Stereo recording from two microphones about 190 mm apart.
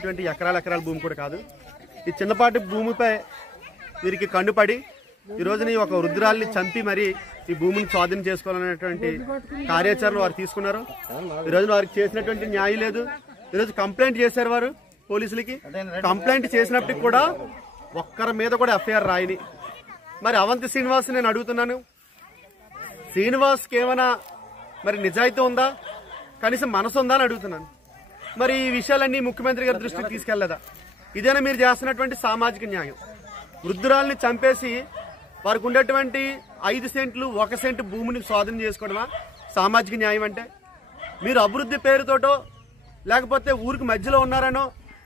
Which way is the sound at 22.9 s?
5° left (ahead or behind).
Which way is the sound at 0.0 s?
Centre (ahead or behind).